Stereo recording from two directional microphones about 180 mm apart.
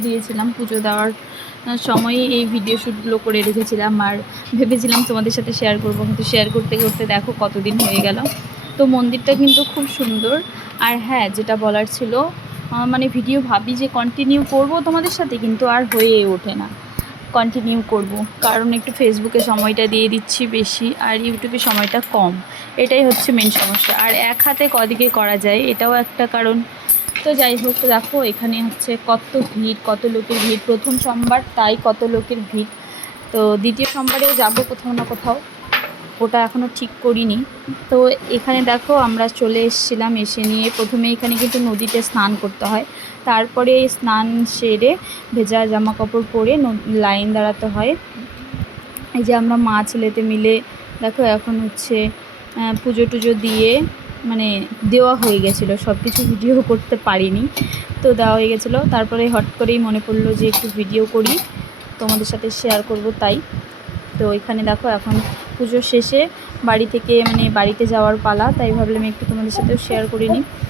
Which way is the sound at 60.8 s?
5° right (ahead or behind).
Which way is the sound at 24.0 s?
50° right (ahead or behind).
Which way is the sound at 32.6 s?
15° right (ahead or behind).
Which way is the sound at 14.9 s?
15° right (ahead or behind).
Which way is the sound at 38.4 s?
15° right (ahead or behind).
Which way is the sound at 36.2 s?
15° right (ahead or behind).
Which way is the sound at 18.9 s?
50° right (ahead or behind).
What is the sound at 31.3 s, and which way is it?
Speech, 30° right (ahead or behind).